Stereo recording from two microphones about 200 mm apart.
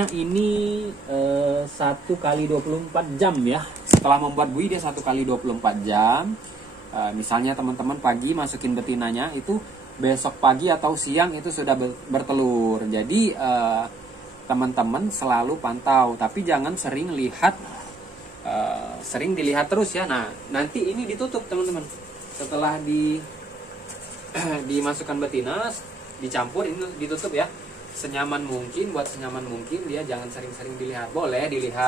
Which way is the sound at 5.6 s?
20° right (ahead or behind).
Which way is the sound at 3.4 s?
25° right (ahead or behind).